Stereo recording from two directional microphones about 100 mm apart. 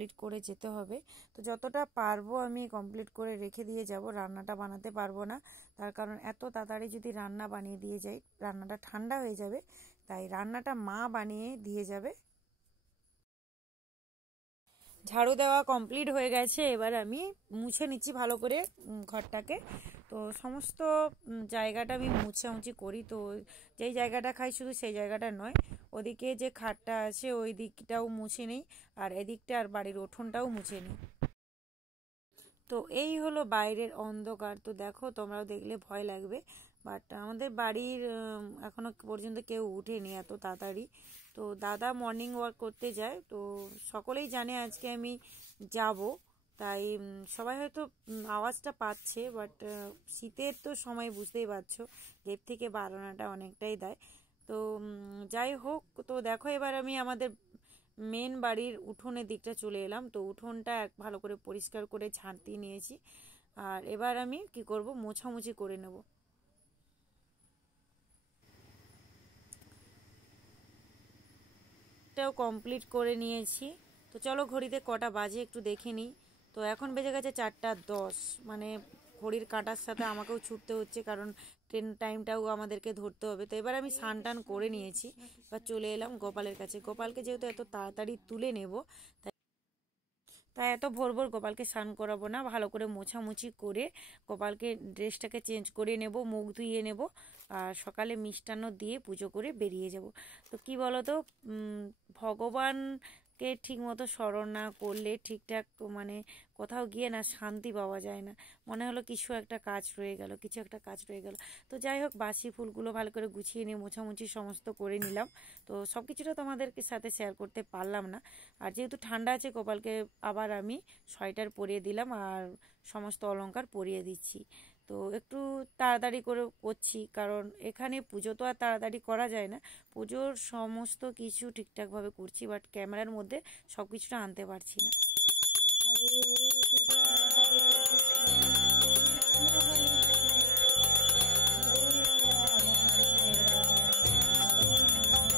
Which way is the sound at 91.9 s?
5° right (ahead or behind).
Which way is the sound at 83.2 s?
Centre (ahead or behind).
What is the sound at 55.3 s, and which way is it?
A woman's voice, 20° right (ahead or behind).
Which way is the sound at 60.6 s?
15° right (ahead or behind).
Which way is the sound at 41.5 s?
20° right (ahead or behind).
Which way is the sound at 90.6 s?
30° right (ahead or behind).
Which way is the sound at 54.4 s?
15° right (ahead or behind).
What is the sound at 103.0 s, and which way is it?
Speech, 15° right (ahead or behind).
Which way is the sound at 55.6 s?
5° right (ahead or behind).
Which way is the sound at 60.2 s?
5° right (ahead or behind).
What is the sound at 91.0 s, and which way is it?
Speech, 10° right (ahead or behind).